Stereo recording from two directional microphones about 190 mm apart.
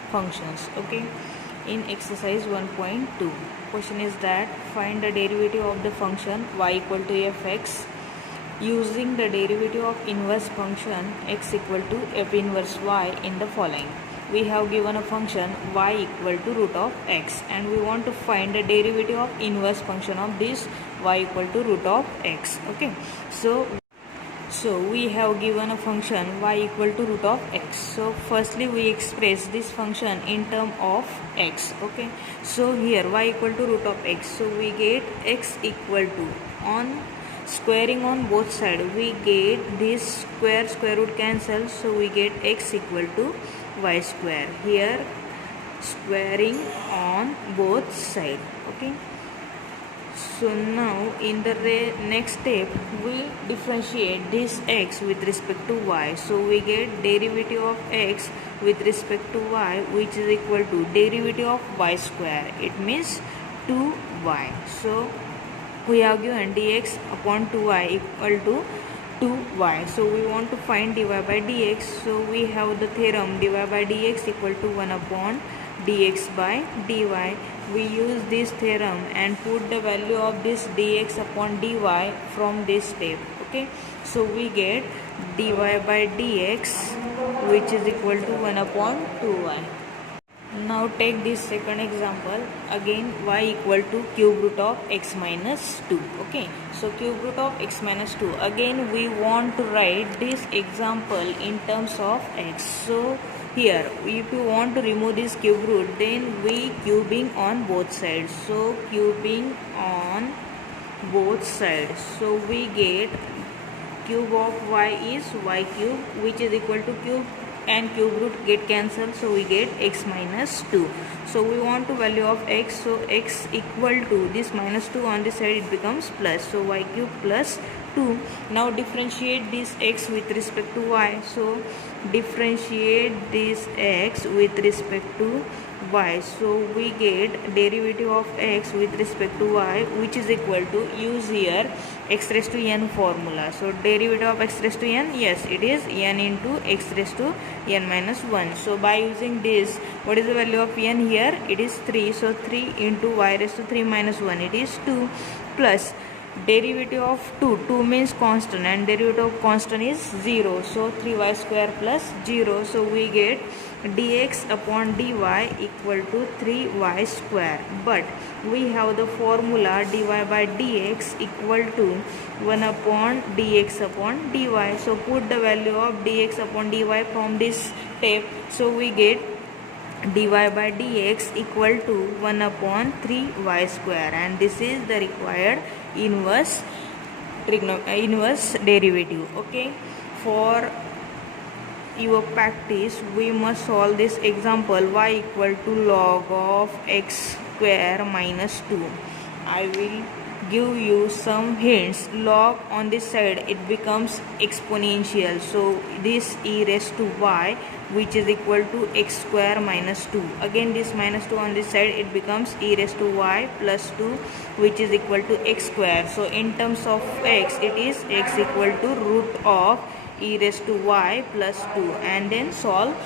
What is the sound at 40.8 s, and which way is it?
Speech, 50° left (ahead or behind).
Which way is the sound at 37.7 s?
35° left (ahead or behind).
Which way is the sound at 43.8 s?
50° left (ahead or behind).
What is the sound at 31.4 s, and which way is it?
Speech, 30° left (ahead or behind).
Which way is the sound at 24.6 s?
35° left (ahead or behind).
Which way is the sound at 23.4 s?
45° left (ahead or behind).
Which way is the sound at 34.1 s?
45° left (ahead or behind).